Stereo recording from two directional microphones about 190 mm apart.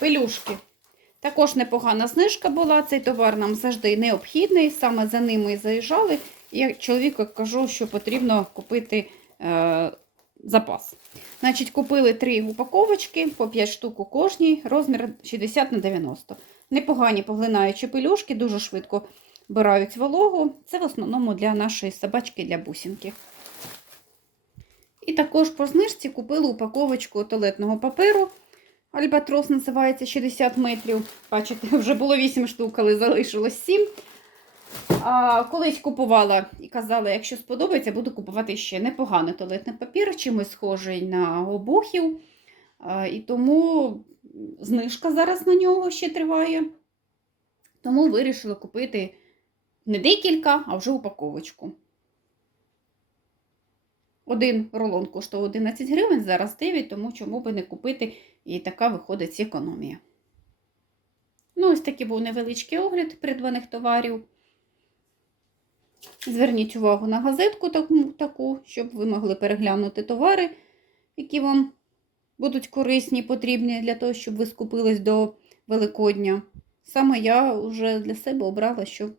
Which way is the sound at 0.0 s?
50° right (ahead or behind).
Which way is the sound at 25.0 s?
35° right (ahead or behind).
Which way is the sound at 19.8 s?
50° right (ahead or behind).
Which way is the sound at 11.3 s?
50° right (ahead or behind).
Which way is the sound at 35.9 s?
40° right (ahead or behind).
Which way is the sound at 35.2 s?
10° right (ahead or behind).